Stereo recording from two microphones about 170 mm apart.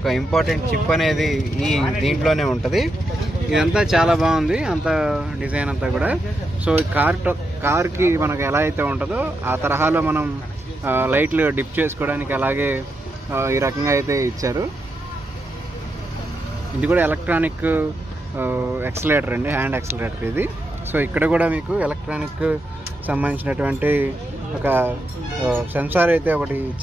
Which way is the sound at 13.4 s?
15° right (ahead or behind).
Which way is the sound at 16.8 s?
10° right (ahead or behind).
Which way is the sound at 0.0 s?
Centre (ahead or behind).